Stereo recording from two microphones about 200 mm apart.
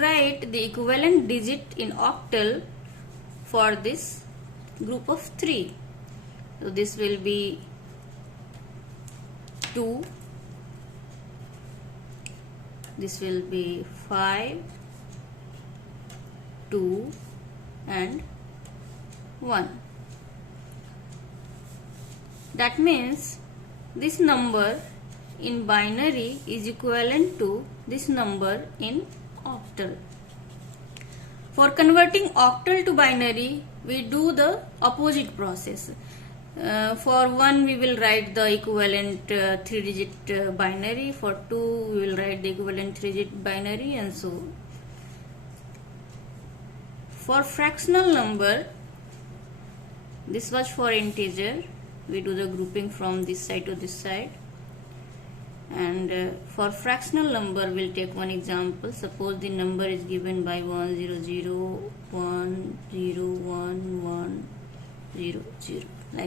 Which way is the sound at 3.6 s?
45° left (ahead or behind).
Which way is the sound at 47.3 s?
50° left (ahead or behind).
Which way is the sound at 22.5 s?
45° left (ahead or behind).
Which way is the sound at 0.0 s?
45° left (ahead or behind).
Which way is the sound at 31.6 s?
45° left (ahead or behind).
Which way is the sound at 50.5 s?
45° left (ahead or behind).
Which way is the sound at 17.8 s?
45° left (ahead or behind).